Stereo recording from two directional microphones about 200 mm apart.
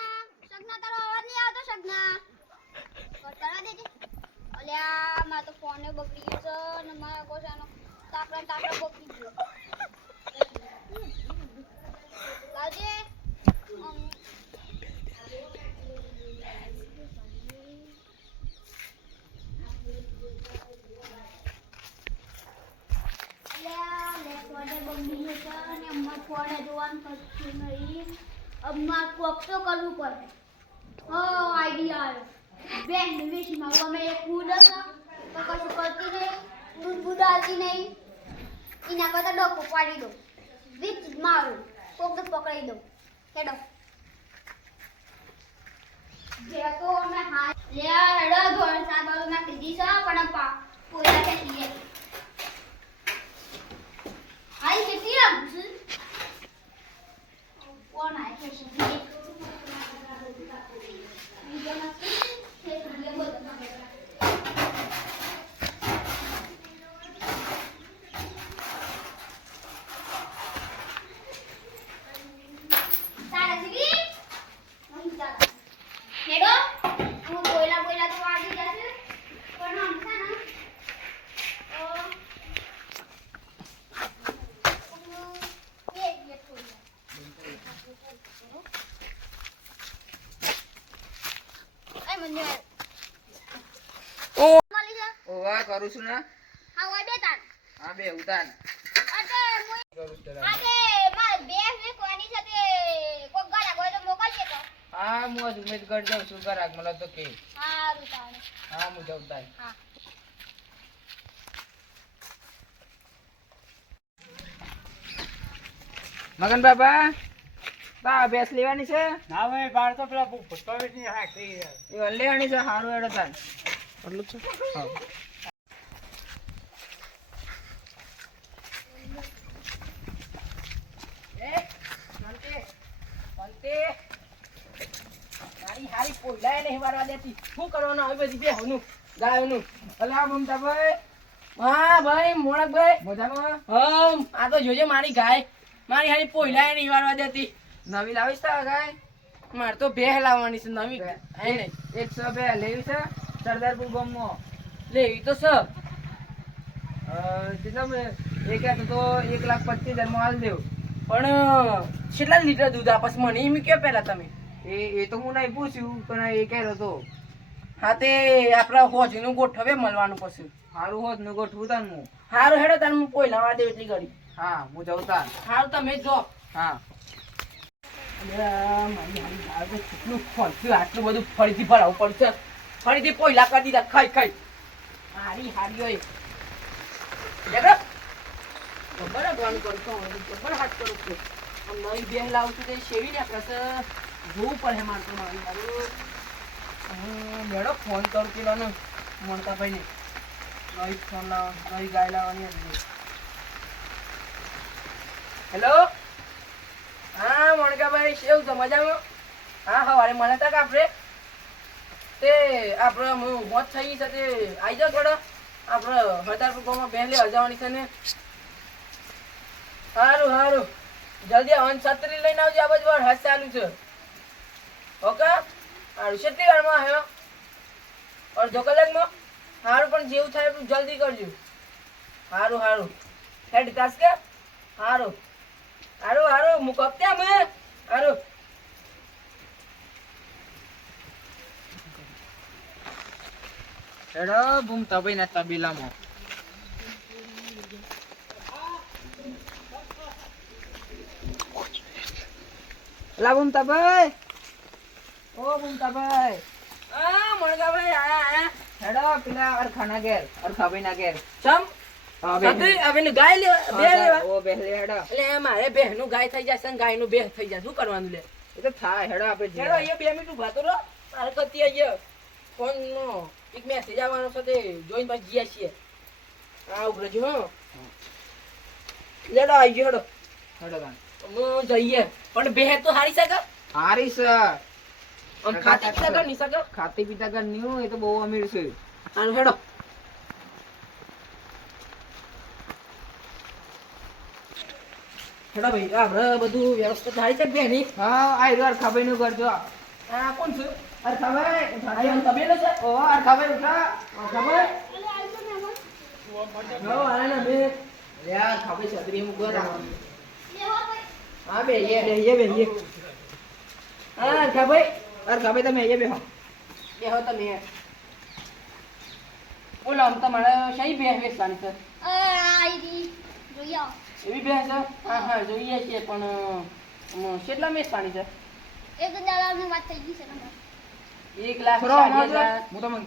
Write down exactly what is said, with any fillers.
સગના તારો અવાજ નહીં આવતો સગના કરવા દેજે અલ્યા માર તો ફોન એ બગડી ગયો છે ને મારા કોસાનો તાપરા તાપરા બગડી ગયો લાવજે અલ્યા લે ફોન એ બગડી ગયો છે ને અમાર ફોન એ જોવાનું કશું નહીં અમાર કોક તો કરવું પડે ઓ આઈડિયા આવ્યો બેંક નિવેશમાં અમે એક ફૂડ હતા તો કશું કરતી નહીં દૂધ બૂધ આવતી નહીં એના કરતાં ડોકો પાડી દો વીચ મારું કોક તો પકડાઈ દો હેડો જે તો અમે હા લે હેડો ધોરણ સાબાલો ના કીધી છે પણ પા પોયા કે લીએ આઈ કેટલી આવશે કોણ આય છે શીખી કરું છું ને હા ઓય બે તાન હા બે ઉતાન અટે મોય કરું છું આગે માર બે મે કોની સાથે કોક ગાડા ગોય તો મોકલજે તો હા મો ઉમેદ કર જાવ છું ગરાક મને તો કે હા ઉતાન હા મુ જાવ તાન હા મગન બાબા તા બેસ લેવાની છે ના ભાઈ બાર તો પેલા ફટકાવી ની હા કે એ લેવાની છે હારું એડો તાન એટલું છે હા હારી પોઈલાય નહીં વારવા દેતી શું કરવાનું આવી બધી બે હોનું ગાયનું અલા મમતા ભાઈ હા ભાઈ મોણક ભાઈ મજામાં હમ આ તો જોજે મારી ગાય મારી હારી પોઈલાય નહીં વારવા દેતી નવી લાવીશ તા ગાય માર તો બે લાવવાની છે નવી હે નહીં એકસો બે લેવી છે સરદારપુર ગામમાં લેવી તો છે કેટલા મે એક તો એક લાખ પચીસ હજાર માં હાલ દેવ પણ કેટલા લીટર દૂધ આપસ મને એમ કે પહેલા તમે એ એ તો હું નહીં પૂછ્યું પણ એ કહેલો તો હા તે આપણા હોજનું ગોઠવે મળવાનું પછી સારું હોજનું ગોઠવું તાન હું સારું હેડો તાન હું પોઈ લાવવા દે એટલી ઘડી હા હું જાઉં તાન સારું તમે જો હા કેટલું ફરશું, આટલું બધું ફરીથી ભરાવું પડશે. ફરીથી પોઈલા કરી દીધા ખાઈ ખાઈ. હારી હારી હોય ખબર અગવાનું કરશું, ખબર હાથ કરું છું. નવી બેન લાવશું તે શેવી ને આપણે જોવું પડે મારે તો. મારું મારું મેળો ફોન કરું પેલો ને મળતા ભાઈ ને નવી ફોન લાવવા નવી ગાય લાવવાની હતી. હેલો હા મોણકાભાઈ કેવું છે મજામાં? હા સવારે મળ્યા હતા કે આપણે તે આપણે મોત થઈ છે તે આવી જાઓ થોડો આપણે હજાર રૂપિયામાં બેન લેવા જવાની છે ને. સારું સારું જલ્દી આવવાની છત્રી લઈને આવજો. આ બાજુ હાથ ચાલુ છે. ઓકે સારું કેટલી વારમાં આવ્યો? અડધો કલાકમાં? સારું પણ જેવું થાય એટલું જલ્દી કરજો. સારું સારું હેડ તાસ કે સારું સારું સારું મૂક ત્યાં મેં સારું. હેડો બૂમ તબી ના તબીલામાં લા બૂમતા ભાઈ. ઓ બૂમતા ભાઈ. હા મણકા ભાઈ આયા આયા. હેડો પેલા અરખાના ઘેર અરખાભાઈ ના ઘેર. ચમ છત્રી હવે ગાય લેવા બે લેવા. ઓ બે લે હેડો. એટલે મારે બે નું ગાય થઈ જશે ને ગાય નું બે થઈ જશે. શું કરવાનું લે? એ તો થાય. હેડો આપણે હેડો એ બે મિનિટ ઉભા તો રહો. મારે કતી આવીએ ફોન નો એક મેસેજ આવવાનો છે તે જોઈને પાછ ગયા છીએ. હા ઉભરજો હો. લેડો આવી ગયો હેડો હેડો ગાન હું જઈએ. પણ બે તો હારી શકે હારી છે. આમ ખાતી પીતા કર ની શકે ખાતી પીતા કર ની હોય એ તો બહુ અમીર છે. હાલ હેડો. હેડો ભાઈ આપણે બધું વ્યવસ્થિત હારી છે બેની. હા આ યાર ખાભાઈ નું કરજો. આ કોણ છે? અરખાભાઈ આયન તબેલો છે. ઓ અરખાભાઈ ઉઠા અરખાભાઈ નો આના બે યાર ખાભાઈ છત્રી મુ ગર આવ. હા બે ये બે ये બે ये હા અરખાભાઈ અરખાભાઈ તમે ये બેહો બેહો તમે. બોલો આમ તમારે શઈ બે વેસવાની છે? આઈડી જોયો એવી બે છે. હા હા જોઈએ છે પણ કેટલા વેસવાની છે? એક દાડાની વાત થઈ ગઈ છે. એક લાખ સાઠ હજાર હું તમને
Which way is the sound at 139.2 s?
20° left (ahead or behind).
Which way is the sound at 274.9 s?
25° left (ahead or behind).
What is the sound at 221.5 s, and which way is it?
Speech, centre (ahead or behind).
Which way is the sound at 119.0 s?
5° left (ahead or behind).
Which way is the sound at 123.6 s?
Centre (ahead or behind).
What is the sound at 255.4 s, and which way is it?
Speech, 10° left (ahead or behind).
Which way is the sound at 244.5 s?
25° left (ahead or behind).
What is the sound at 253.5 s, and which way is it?
Speech, 10° left (ahead or behind).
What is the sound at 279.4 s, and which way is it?
Speech, 15° left (ahead or behind).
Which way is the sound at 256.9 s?
25° left (ahead or behind).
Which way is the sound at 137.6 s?
15° left (ahead or behind).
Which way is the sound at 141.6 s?
5° right (ahead or behind).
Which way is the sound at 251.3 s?
35° left (ahead or behind).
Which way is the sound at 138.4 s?
Centre (ahead or behind).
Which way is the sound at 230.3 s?
5° left (ahead or behind).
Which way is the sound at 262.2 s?
10° left (ahead or behind).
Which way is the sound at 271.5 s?
5° right (ahead or behind).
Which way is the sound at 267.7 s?
10° left (ahead or behind).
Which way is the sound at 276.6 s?
15° left (ahead or behind).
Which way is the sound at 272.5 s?
15° left (ahead or behind).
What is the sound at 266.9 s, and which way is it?
Speech, 35° left (ahead or behind).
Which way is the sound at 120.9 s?
Centre (ahead or behind).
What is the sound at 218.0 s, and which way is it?
Speech, 5° left (ahead or behind).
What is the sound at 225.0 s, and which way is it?
Speech, 5° left (ahead or behind).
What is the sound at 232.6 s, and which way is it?
Speech, centre (ahead or behind).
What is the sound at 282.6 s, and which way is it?
Speech, 30° left (ahead or behind).